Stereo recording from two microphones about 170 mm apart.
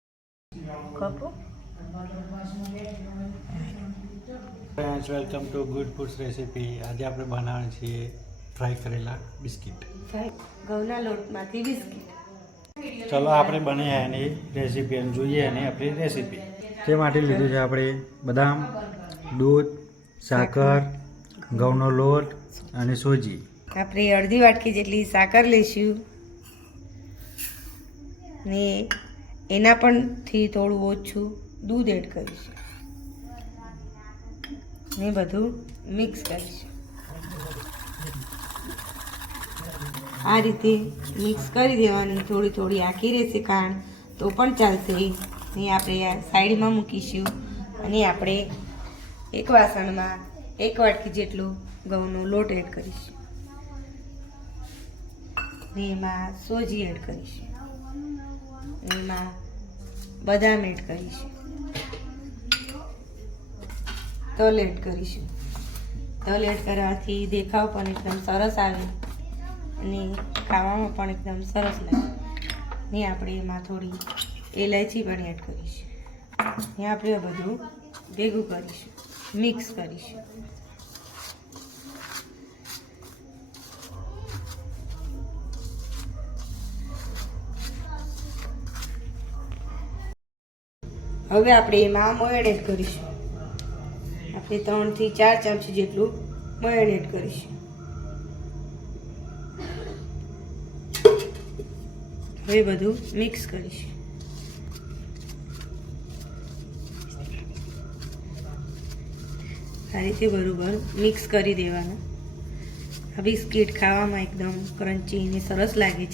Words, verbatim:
Welcome to good foods recipe. આજે આપણે બનાવવાની છીએ ફ્રાય કરેલા બિસ્કિટ, ઘઉંના લોટમાંથી બિસ્કિટ. ચલો આપણે બની એની રેસીપી અને જોઈએ એની આપણી રેસીપી. તે માટે લીધું છે આપણે બદામ, દૂધ, સાકર, ઘઉંનો લોટ અને સોજી. આપણે અડધી વાટકી જેટલી સાકર લઈશું ને એના પણથી થોડું ઓછું દૂધ એડ કરીશું ને બધું મિક્સ કરીશું. આ રીતે મિક્સ કરી દેવાની. થોડી થોડી આખી રહેશે કારણ તો પણ ચાલશે ને આપણે સાઈડમાં મૂકીશું. અને આપણે એક વાસણમાં એક વાટકી જેટલો ઘઉંનો લોટ એડ કરીશું ને એમાં સોજી એડ કરીશું, એમાં બદામ એડ કરીશું, તલ એડ કરીશું. તલ એડ કરવાથી દેખાવ પણ એકદમ સરસ આવે અને ખાવામાં પણ એકદમ સરસ લાગે. ને આપણે એમાં થોડી ઇલાયચી પણ એડ કરીશું. ને આપણે બધું ભેગું કરીશું, મિક્સ કરીશું. હવે આપણે એમાં મોયણ એડ કરીશું. આપણે ત્રણથી ચાર ચમચી જેટલું મોયણ એડ કરીશું. હવે બધું મિક્સ કરીશું. આ રીતે બરોબર મિક્સ કરી દેવાનું. આ બિસ્કિટ ખાવામાં એકદમ ક્રન્ચી અને સરસ લાગે છે.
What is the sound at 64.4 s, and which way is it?
Speech, 60° left (ahead or behind).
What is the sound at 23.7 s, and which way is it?
A woman's voice, 60° left (ahead or behind).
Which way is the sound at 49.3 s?
70° left (ahead or behind).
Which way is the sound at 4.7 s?
5° right (ahead or behind).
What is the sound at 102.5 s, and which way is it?
A woman's voice, 60° left (ahead or behind).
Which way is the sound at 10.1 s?
35° right (ahead or behind).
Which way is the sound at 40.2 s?
30° left (ahead or behind).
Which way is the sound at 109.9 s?
60° left (ahead or behind).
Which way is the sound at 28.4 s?
75° left (ahead or behind).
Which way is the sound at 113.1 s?
60° left (ahead or behind).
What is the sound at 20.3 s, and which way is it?
A man's voice, 15° left (ahead or behind).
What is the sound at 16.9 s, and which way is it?
A man's voice, 20° left (ahead or behind).